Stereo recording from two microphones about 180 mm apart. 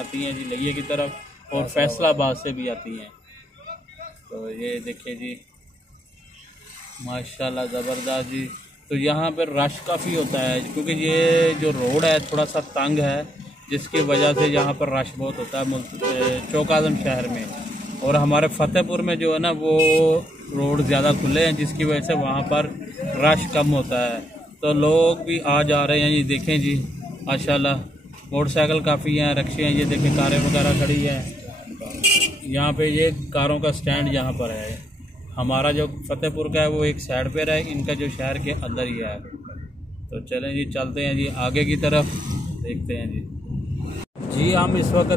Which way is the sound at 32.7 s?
20° left (ahead or behind).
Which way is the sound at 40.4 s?
5° left (ahead or behind).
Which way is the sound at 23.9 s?
5° left (ahead or behind).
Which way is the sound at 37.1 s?
5° left (ahead or behind).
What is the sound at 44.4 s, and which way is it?
Speech, 20° left (ahead or behind).